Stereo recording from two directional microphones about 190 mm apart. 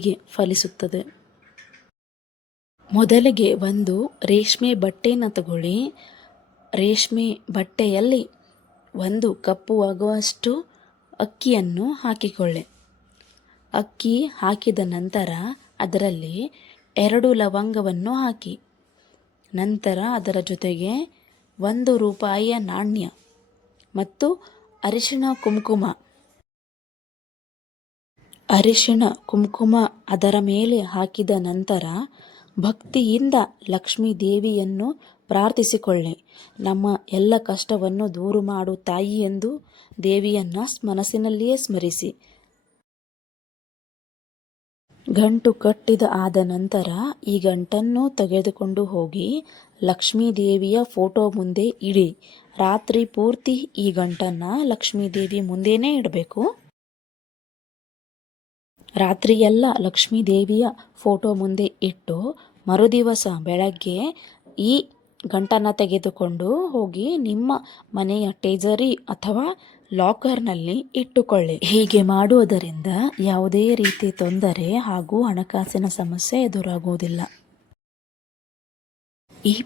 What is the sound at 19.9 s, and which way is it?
Speech, 30° left (ahead or behind).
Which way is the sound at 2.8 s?
30° left (ahead or behind).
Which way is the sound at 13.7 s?
30° left (ahead or behind).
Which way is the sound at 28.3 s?
30° left (ahead or behind).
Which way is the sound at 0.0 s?
30° left (ahead or behind).